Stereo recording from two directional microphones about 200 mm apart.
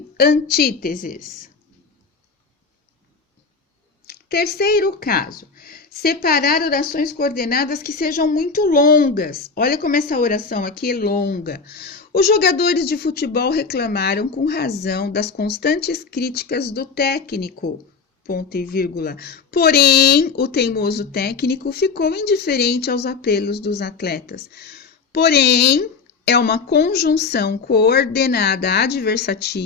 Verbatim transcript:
antíteses. Terceiro caso, separar orações coordenadas que sejam muito longas. Olha como essa oração aqui é longa. Os jogadores de futebol reclamaram com razão das constantes críticas do técnico. Ponto e vírgula. Porém, o teimoso técnico ficou indiferente aos apelos dos atletas. Porém, é uma conjunção coordenada adversativa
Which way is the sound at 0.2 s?
50° left (ahead or behind).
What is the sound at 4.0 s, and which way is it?
Speech, 50° left (ahead or behind).